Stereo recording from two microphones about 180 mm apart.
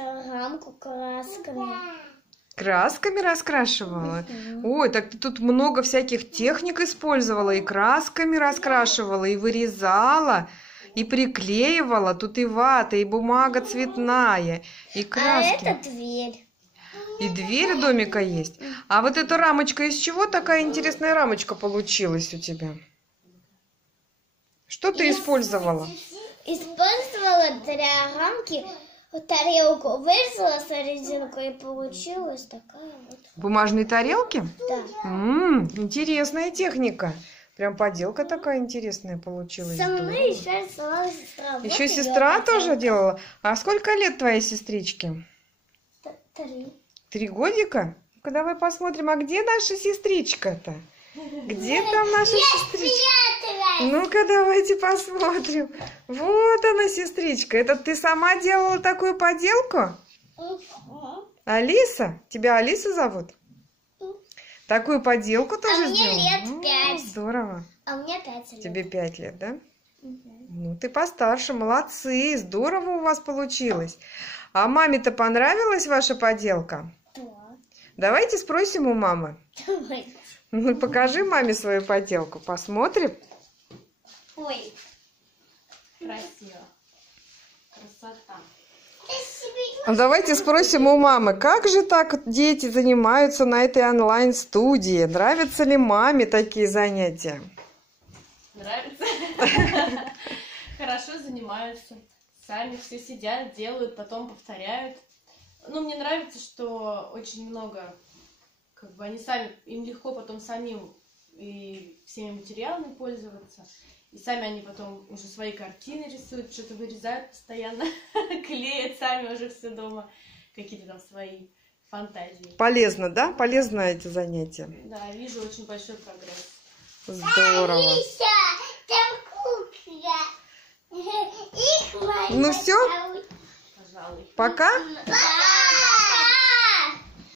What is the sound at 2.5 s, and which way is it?
A woman's voice, 5° left (ahead or behind).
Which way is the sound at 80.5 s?
15° left (ahead or behind).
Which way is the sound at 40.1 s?
45° left (ahead or behind).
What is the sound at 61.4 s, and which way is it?
A child's voice, 15° left (ahead or behind).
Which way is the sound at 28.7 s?
25° left (ahead or behind).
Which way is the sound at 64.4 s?
15° left (ahead or behind).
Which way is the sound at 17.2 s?
5° left (ahead or behind).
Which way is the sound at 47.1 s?
5° left (ahead or behind).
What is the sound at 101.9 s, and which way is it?
Speech, 15° left (ahead or behind).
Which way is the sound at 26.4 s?
35° left (ahead or behind).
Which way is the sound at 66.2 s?
50° left (ahead or behind).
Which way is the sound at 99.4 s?
10° left (ahead or behind).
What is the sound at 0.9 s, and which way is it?
Speech, 20° left (ahead or behind).